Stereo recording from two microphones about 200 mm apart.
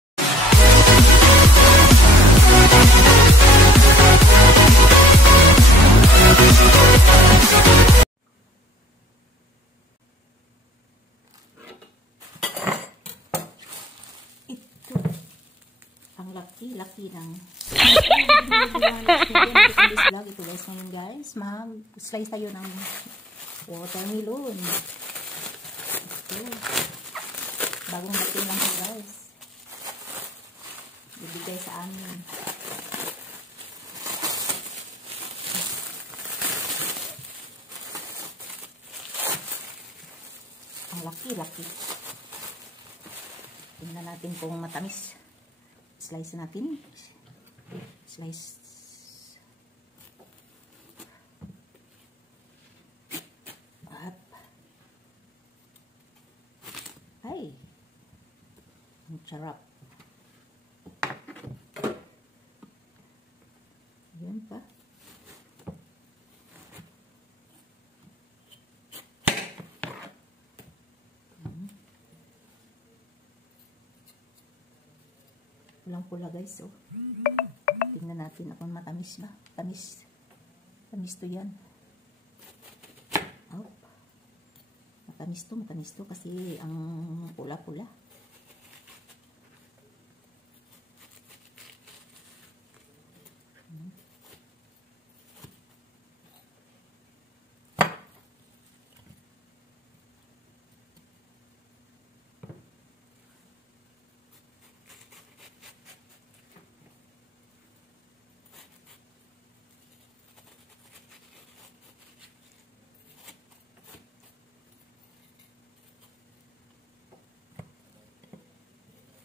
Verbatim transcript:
Laki ng vlog ito guys. Ngayon guys, mag-slice tayo ng watermelon. Ito. Bagong dating lang ito guys. Bibigay sa amin. Ang laki-laki. Tingnan natin kung matamis. Slice natin. Slice. At ay. Ang sarap. Yan pa. Pulang pula guys, oh. Tingnan natin kung matamis ba. Tamis. Tamis to yan. Oh. Matamis to, matamis to kasi ang pula-pula. Hmm.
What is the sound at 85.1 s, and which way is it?
Speech, 20° left (ahead or behind).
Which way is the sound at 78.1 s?
15° left (ahead or behind).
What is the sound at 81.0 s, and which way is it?
Speech, 15° left (ahead or behind).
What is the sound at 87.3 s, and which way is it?
Speech, 20° left (ahead or behind).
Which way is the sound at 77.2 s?
45° left (ahead or behind).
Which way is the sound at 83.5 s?
15° left (ahead or behind).